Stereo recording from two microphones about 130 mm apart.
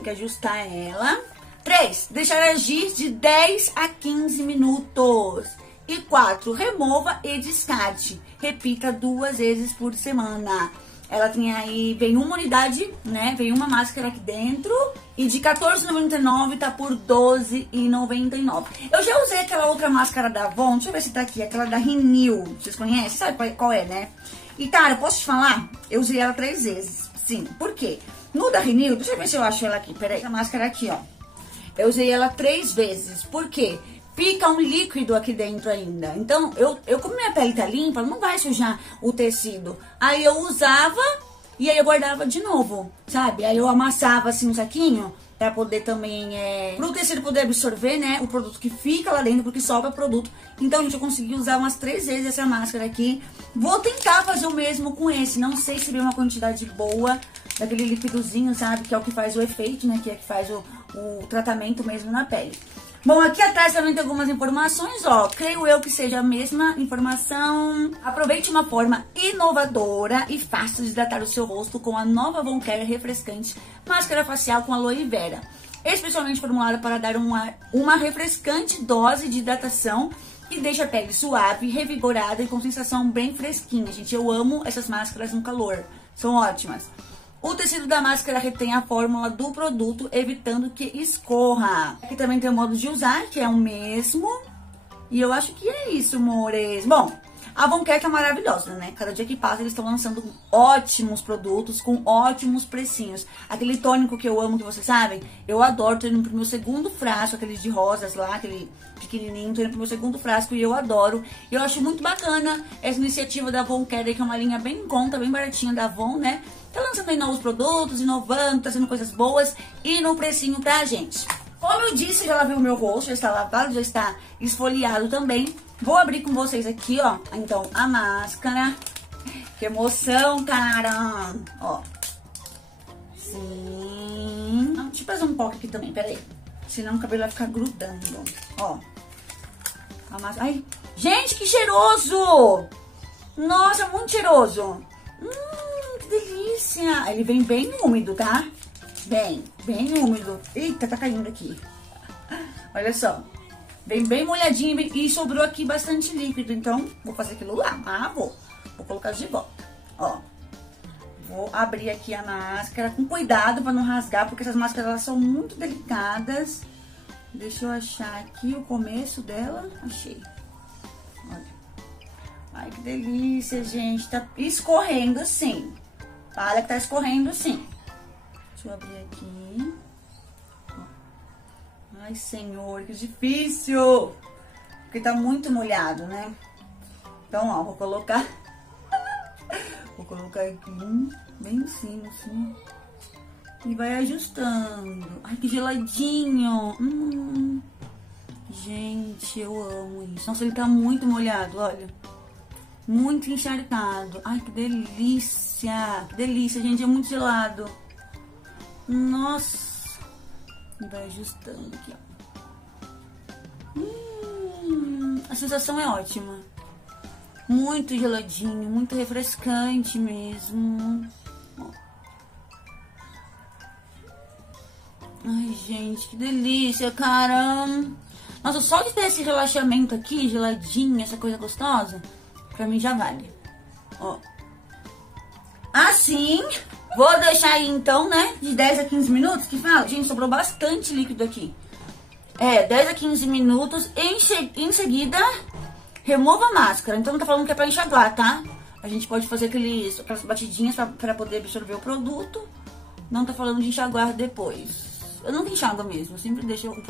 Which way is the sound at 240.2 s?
Centre (ahead or behind).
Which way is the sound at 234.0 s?
5° left (ahead or behind).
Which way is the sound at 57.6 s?
Centre (ahead or behind).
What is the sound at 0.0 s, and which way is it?
A woman's voice, centre (ahead or behind).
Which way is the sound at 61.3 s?
15° left (ahead or behind).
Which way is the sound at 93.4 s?
10° left (ahead or behind).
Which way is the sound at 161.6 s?
5° left (ahead or behind).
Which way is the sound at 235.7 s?
5° left (ahead or behind).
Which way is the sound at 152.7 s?
5° left (ahead or behind).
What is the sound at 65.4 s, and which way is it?
A woman's voice, 10° left (ahead or behind).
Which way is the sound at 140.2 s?
5° left (ahead or behind).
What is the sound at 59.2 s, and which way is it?
A woman's voice, 15° left (ahead or behind).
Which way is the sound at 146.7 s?
10° left (ahead or behind).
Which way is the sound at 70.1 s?
10° left (ahead or behind).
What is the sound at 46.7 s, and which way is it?
A woman's voice, centre (ahead or behind).